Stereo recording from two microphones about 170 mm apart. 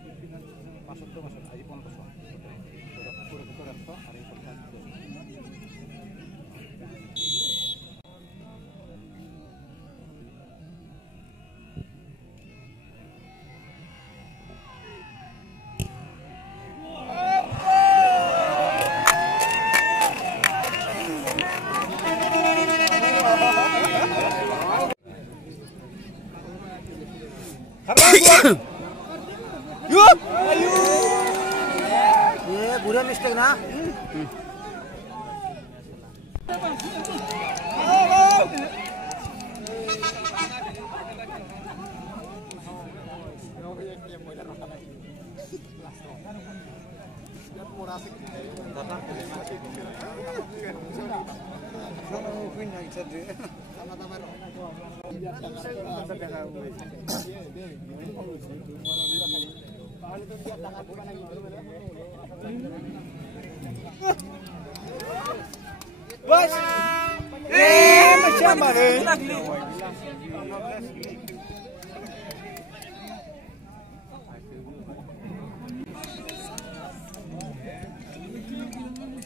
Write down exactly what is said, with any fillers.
পাঁচশো পাঁচশো আজি পনেরোশো একশো আর এই সপ্তাহ ये बुरा मिस्टेक ना bos eh macam mana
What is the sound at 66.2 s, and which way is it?
Speech, 50° left (ahead or behind).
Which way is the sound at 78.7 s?
65° right (ahead or behind).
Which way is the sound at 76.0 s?
65° right (ahead or behind).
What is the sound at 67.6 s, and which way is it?
Speech, 45° left (ahead or behind).